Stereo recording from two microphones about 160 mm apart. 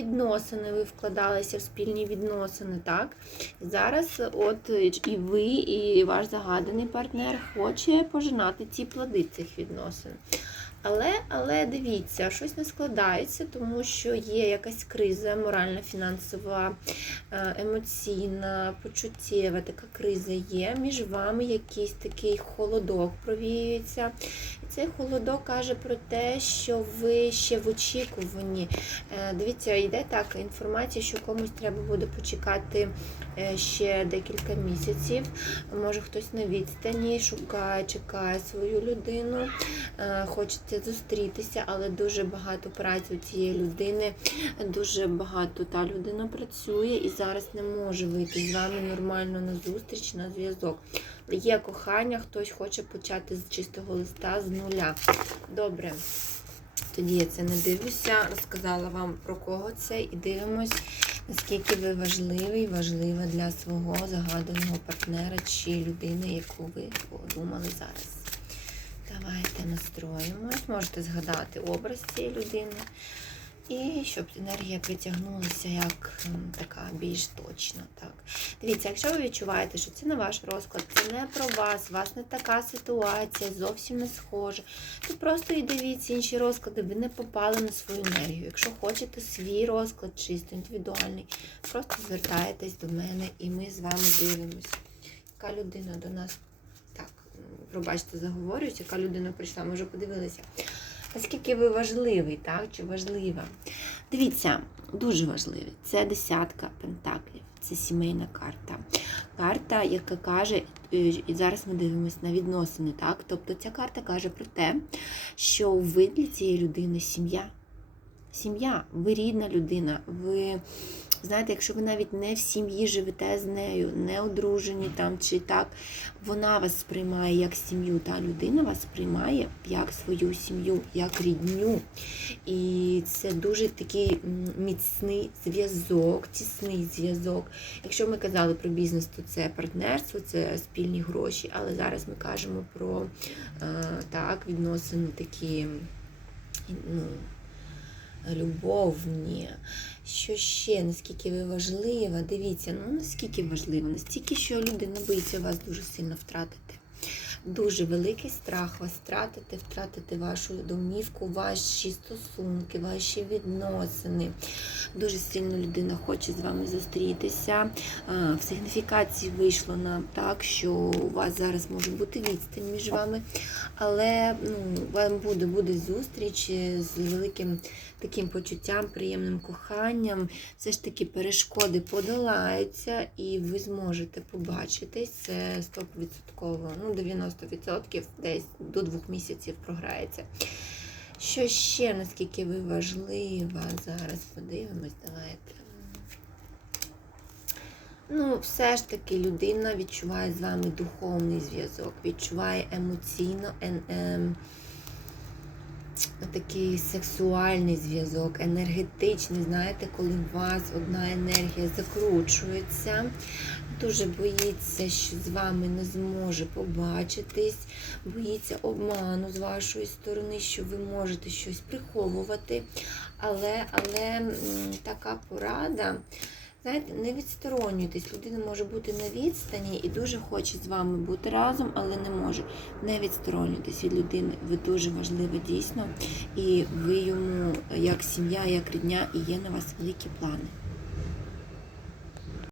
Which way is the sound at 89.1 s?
40° left (ahead or behind).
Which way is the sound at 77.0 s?
40° left (ahead or behind).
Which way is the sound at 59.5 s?
35° left (ahead or behind).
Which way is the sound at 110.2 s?
45° left (ahead or behind).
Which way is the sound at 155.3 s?
45° left (ahead or behind).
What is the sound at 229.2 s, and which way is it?
Speech, 35° left (ahead or behind).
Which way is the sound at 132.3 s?
40° left (ahead or behind).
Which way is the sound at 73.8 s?
35° left (ahead or behind).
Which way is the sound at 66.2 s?
35° left (ahead or behind).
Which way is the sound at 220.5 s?
40° left (ahead or behind).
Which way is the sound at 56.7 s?
35° left (ahead or behind).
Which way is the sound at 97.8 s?
40° left (ahead or behind).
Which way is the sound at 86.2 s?
40° left (ahead or behind).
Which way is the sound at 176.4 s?
40° left (ahead or behind).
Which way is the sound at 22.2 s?
40° left (ahead or behind).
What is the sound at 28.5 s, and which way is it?
Speech, 40° left (ahead or behind).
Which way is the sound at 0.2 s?
40° left (ahead or behind).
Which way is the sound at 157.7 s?
40° left (ahead or behind).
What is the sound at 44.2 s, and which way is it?
Speech, 45° left (ahead or behind).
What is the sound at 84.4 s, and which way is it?
Speech, 40° left (ahead or behind).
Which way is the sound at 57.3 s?
35° left (ahead or behind).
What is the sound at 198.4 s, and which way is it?
Speech, 40° left (ahead or behind).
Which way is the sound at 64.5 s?
10° left (ahead or behind).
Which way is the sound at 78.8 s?
40° left (ahead or behind).